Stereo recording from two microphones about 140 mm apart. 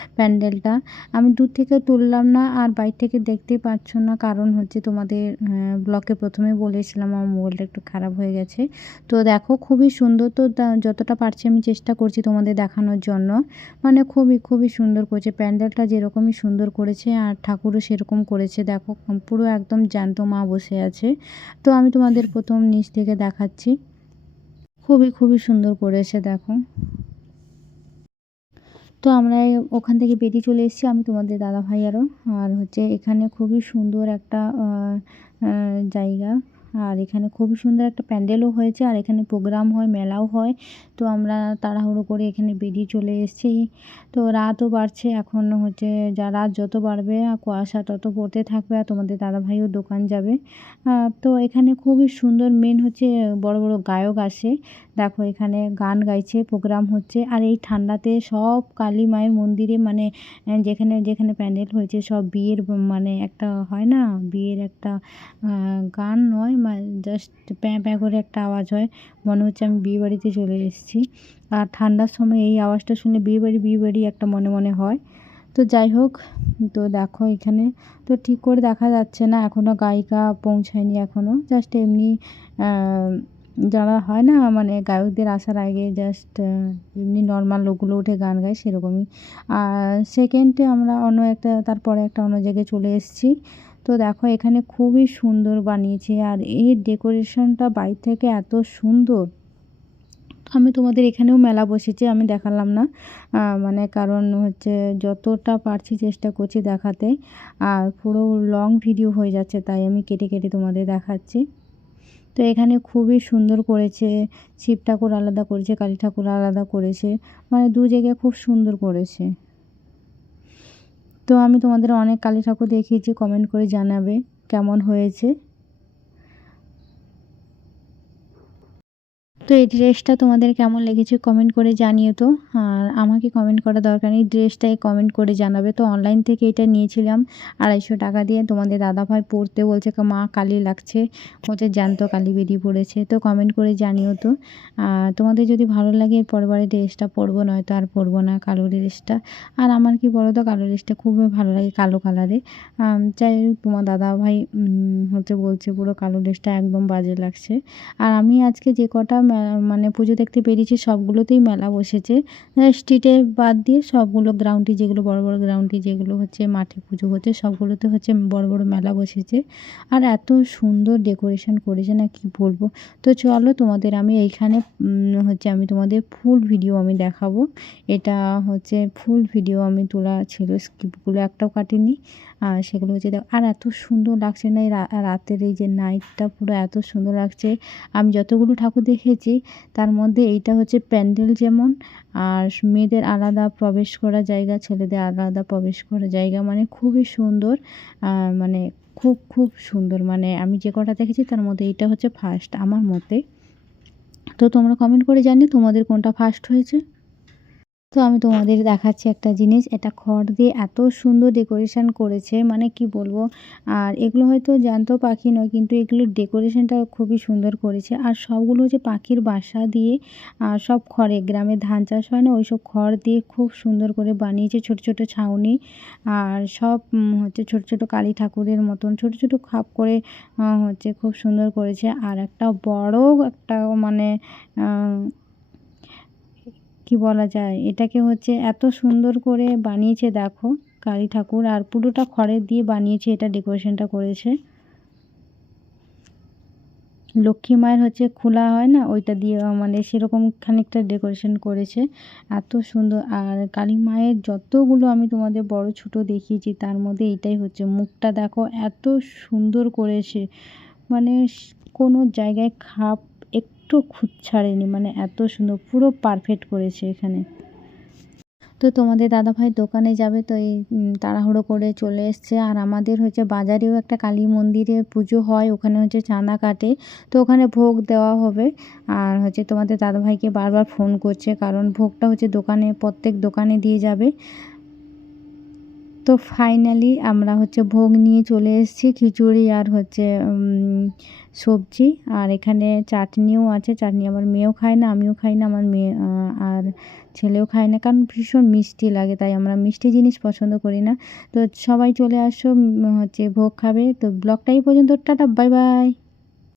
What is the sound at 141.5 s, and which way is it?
Speech, 35° left (ahead or behind).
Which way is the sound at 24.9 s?
45° left (ahead or behind).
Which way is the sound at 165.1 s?
40° left (ahead or behind).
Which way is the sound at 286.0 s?
25° left (ahead or behind).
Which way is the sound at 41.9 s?
5° right (ahead or behind).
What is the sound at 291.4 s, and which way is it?
Speech, 30° left (ahead or behind).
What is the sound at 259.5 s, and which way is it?
A woman's voice, centre (ahead or behind).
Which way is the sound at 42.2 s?
5° left (ahead or behind).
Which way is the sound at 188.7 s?
25° left (ahead or behind).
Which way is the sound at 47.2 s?
5° left (ahead or behind).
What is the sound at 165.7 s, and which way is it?
Speech, 40° left (ahead or behind).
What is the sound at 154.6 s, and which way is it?
Speech, 25° left (ahead or behind).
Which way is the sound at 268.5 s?
35° left (ahead or behind).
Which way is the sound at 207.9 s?
25° left (ahead or behind).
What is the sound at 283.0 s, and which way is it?
Speech, 25° left (ahead or behind).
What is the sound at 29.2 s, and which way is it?
A woman's voice, 25° left (ahead or behind).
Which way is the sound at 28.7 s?
30° left (ahead or behind).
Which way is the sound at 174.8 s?
20° left (ahead or behind).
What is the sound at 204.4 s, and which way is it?
A woman's voice, 35° left (ahead or behind).